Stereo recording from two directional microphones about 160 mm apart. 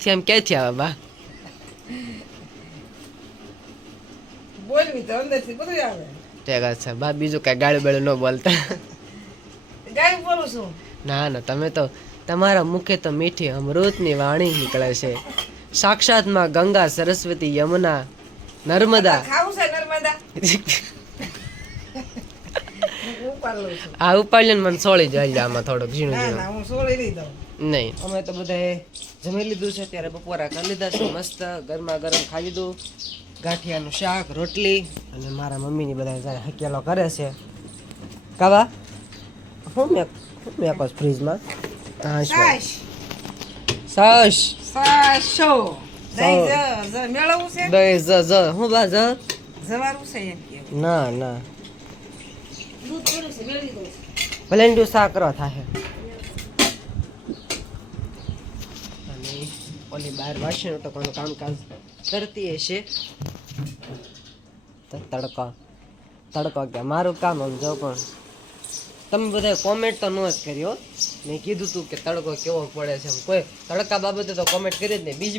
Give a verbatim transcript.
આમ ક્યાંથી આવે બા બોલવી તો અંદરથી બધું આવે ઠીક છે બા બીજું કઈ ગાળું બાળું ન બોલતા ગાળું બોલું છું ના ના તમે તો તમારા મુખે તો મીઠી અમૃતની વાણી નીકળે છે સાક્ષાત માં ગંગા સરસ્વતી યમુના નર્મદા ખાવું છે નર્મદા આ ઉપાડ્યું મને સોળી જાય આમાં થોડુંક ઝીણું ઝીણું હું સોળી લઈ દઉં નહીં અમે તો બધાએ જમી લીધું છે ત્યારે બપોરા કરી લીધા છે મસ્ત ગરમા ગરમ ખાઈ લીધું ગાંઠિયાનું શાક રોટલી અને મારા મમ્મીની બધા હકેલો કરે છે કાવા હું મેં હું મેં કહું ફ્રીજમાં સાસ સાસ સાસો દહીં જ મેળવવું છે દહીં જ જ હું બા જ જવારું છે એમ કે ના ના દૂધ થોડું છે મેળવી દઉં ભલેંડું શાક રો થાય અને ઓલી બહાર વાસણ ટકવાનું કામકાજ કરતી હશે તડકો તડકો કે મારું કામ આમ જો પણ તમે બધા કોમેન્ટ તો ન જ કર્યો મેં કીધું તું કે તડકો કેવો પડે છે કોઈ તડકા બાબતે તો કોમેન્ટ કરી જ નહીં બીજી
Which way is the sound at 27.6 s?
5° right (ahead or behind).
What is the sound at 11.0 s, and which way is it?
Speech, 5° right (ahead or behind).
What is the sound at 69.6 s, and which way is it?
Speech, centre (ahead or behind).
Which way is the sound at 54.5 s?
Centre (ahead or behind).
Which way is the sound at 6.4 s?
10° right (ahead or behind).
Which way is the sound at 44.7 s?
Centre (ahead or behind).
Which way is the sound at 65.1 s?
Centre (ahead or behind).